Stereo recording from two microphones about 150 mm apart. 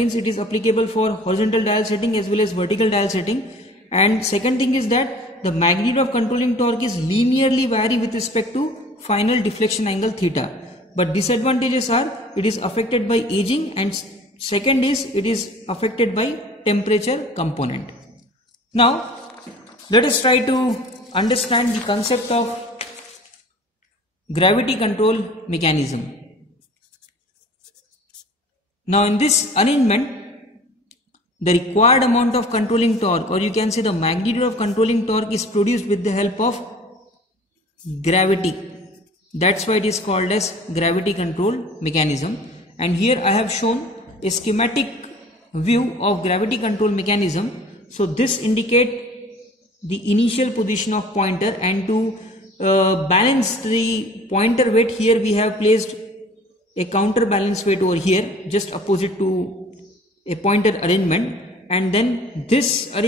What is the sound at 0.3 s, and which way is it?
A man's voice, 40° left (ahead or behind).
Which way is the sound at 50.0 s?
45° left (ahead or behind).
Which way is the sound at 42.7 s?
45° left (ahead or behind).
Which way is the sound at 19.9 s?
35° left (ahead or behind).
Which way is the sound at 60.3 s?
45° left (ahead or behind).